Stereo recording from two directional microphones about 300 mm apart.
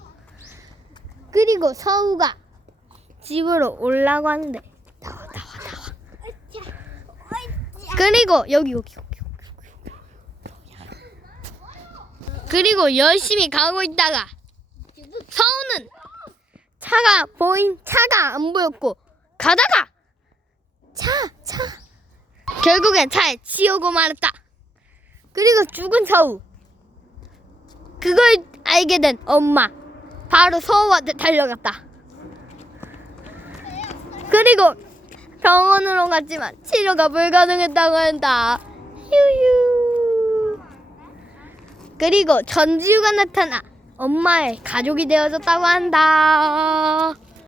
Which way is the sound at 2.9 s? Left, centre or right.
Centre.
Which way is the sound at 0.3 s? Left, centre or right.
Centre.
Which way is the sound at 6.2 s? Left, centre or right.
Centre.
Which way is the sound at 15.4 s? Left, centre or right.
Centre.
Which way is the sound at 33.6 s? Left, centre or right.
Left.